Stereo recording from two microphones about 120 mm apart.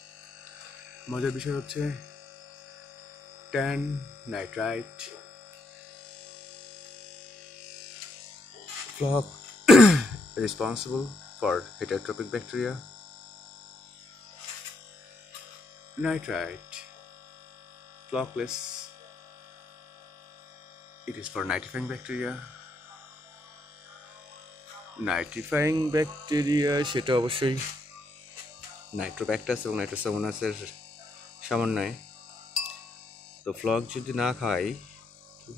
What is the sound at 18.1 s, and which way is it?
Speech, 5° right (ahead or behind).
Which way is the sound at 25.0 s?
5° right (ahead or behind).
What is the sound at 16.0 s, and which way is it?
Speech, 5° right (ahead or behind).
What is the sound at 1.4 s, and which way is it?
Speech, 5° right (ahead or behind).